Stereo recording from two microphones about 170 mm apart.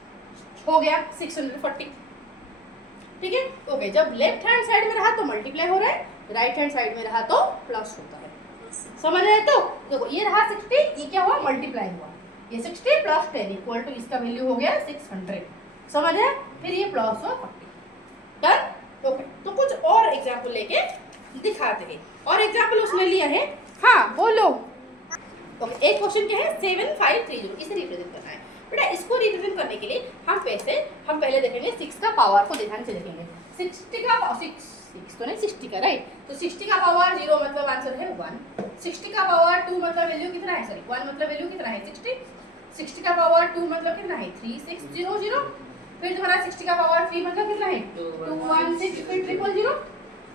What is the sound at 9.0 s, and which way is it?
A woman's voice, 35° left (ahead or behind).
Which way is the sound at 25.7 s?
25° left (ahead or behind).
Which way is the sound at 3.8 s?
35° left (ahead or behind).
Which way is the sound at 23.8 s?
10° left (ahead or behind).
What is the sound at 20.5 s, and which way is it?
A woman's voice, 40° left (ahead or behind).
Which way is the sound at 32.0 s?
15° left (ahead or behind).